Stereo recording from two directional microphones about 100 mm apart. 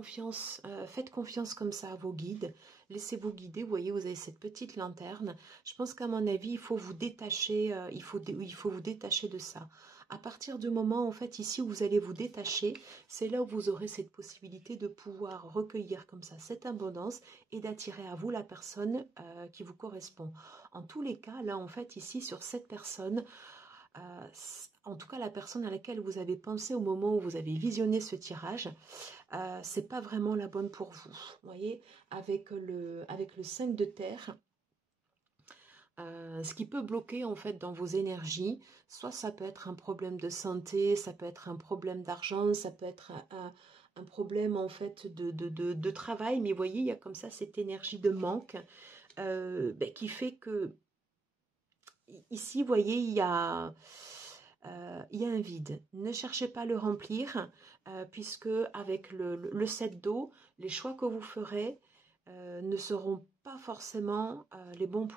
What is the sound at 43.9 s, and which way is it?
Speech, 65° right (ahead or behind).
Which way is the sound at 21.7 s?
25° right (ahead or behind).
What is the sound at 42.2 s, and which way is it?
Speech, 60° right (ahead or behind).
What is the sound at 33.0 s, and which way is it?
Speech, 90° right.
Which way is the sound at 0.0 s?
10° right (ahead or behind).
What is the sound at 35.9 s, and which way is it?
Speech, 20° right (ahead or behind).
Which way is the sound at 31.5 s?
70° right (ahead or behind).